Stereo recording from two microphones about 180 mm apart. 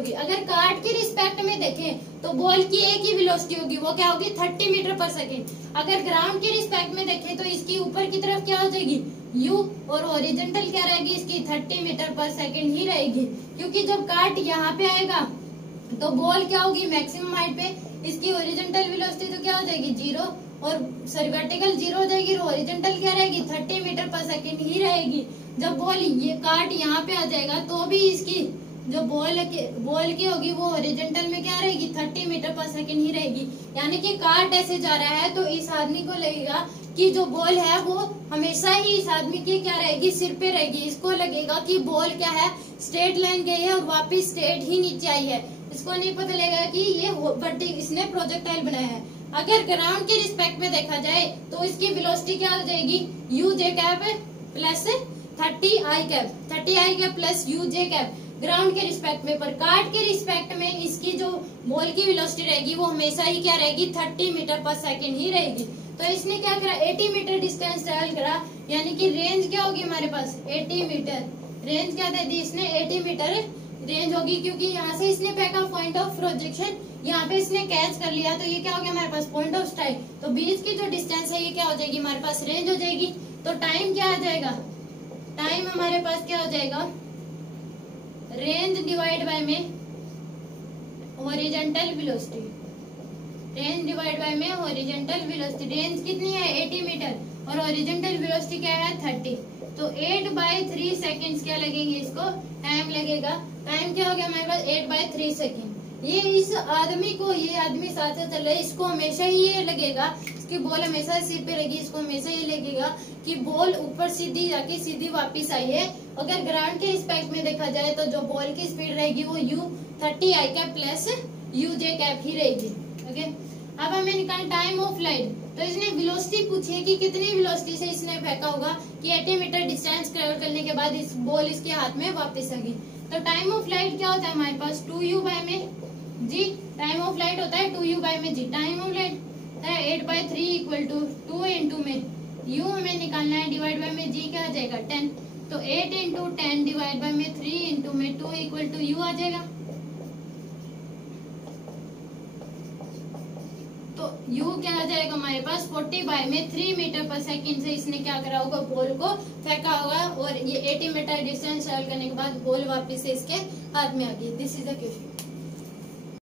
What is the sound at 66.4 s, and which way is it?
A woman's voice, 15° left (ahead or behind).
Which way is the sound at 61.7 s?
20° left (ahead or behind).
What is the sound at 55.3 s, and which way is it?
A woman's voice, 20° left (ahead or behind).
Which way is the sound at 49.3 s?
20° left (ahead or behind).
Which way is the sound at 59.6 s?
15° left (ahead or behind).